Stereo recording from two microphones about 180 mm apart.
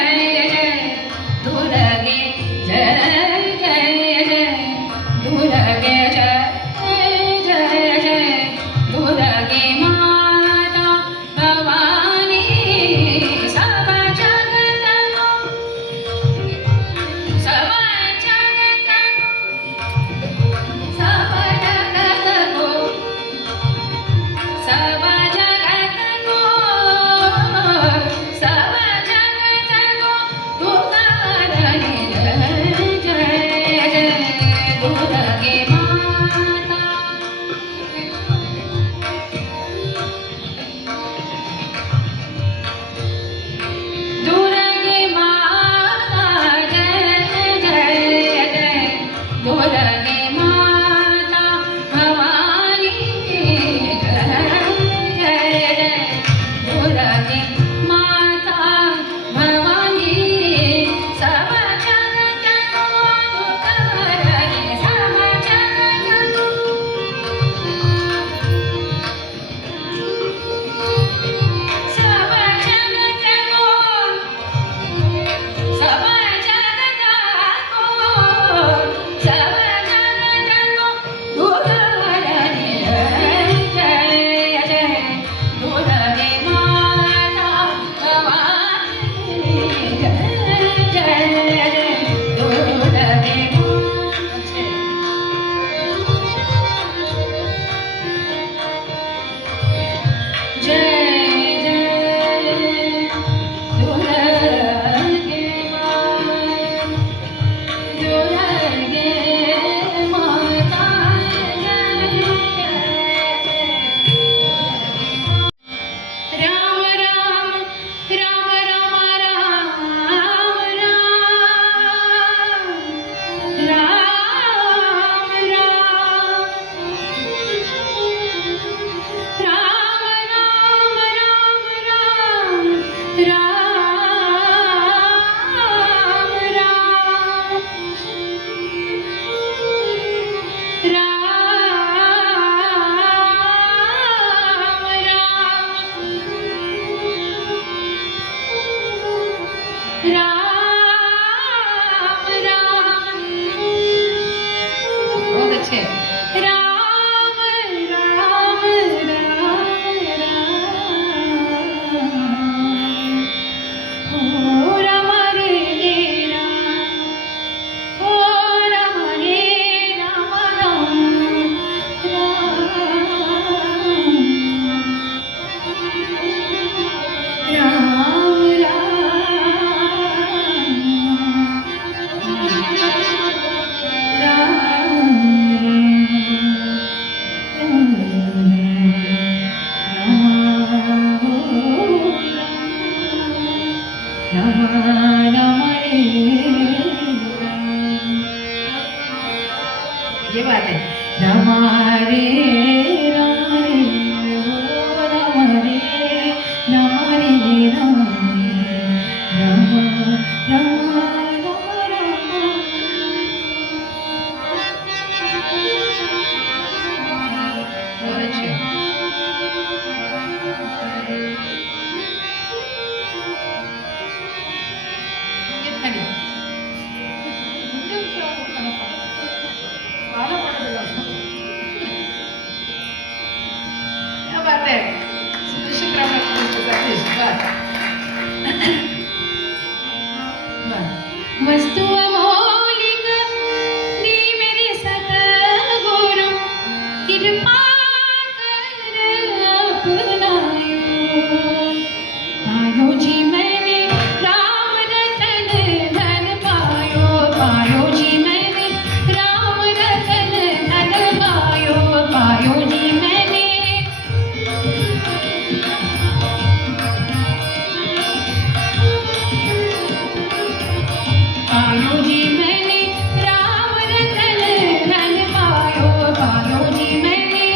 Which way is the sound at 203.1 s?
40° right (ahead or behind).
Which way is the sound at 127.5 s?
35° right (ahead or behind).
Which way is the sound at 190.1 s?
40° right (ahead or behind).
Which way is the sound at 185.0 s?
40° right (ahead or behind).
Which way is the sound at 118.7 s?
40° right (ahead or behind).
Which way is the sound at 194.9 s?
40° right (ahead or behind).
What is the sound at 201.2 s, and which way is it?
Music, 40° right (ahead or behind).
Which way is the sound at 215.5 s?
35° right (ahead or behind).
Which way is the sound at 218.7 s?
40° right (ahead or behind).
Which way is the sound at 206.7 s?
40° right (ahead or behind).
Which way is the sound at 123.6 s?
40° right (ahead or behind).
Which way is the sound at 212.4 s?
40° right (ahead or behind).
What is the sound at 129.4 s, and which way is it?
Music, 35° right (ahead or behind).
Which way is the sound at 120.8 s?
45° right (ahead or behind).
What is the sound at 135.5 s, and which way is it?
Carnatic music, 35° right (ahead or behind).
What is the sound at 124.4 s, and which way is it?
Singing, 35° right (ahead or behind).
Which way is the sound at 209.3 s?
40° right (ahead or behind).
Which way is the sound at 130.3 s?
35° right (ahead or behind).